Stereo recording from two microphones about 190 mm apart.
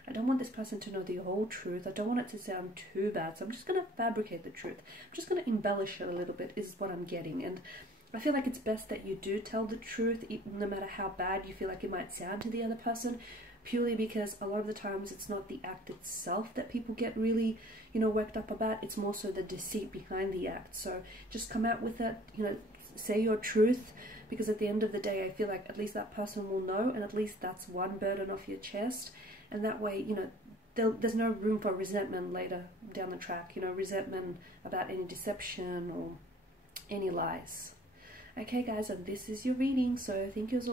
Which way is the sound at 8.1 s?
50° right (ahead or behind).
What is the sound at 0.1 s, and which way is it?
Speech, 50° right (ahead or behind).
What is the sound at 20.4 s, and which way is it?
Speech, 50° right (ahead or behind).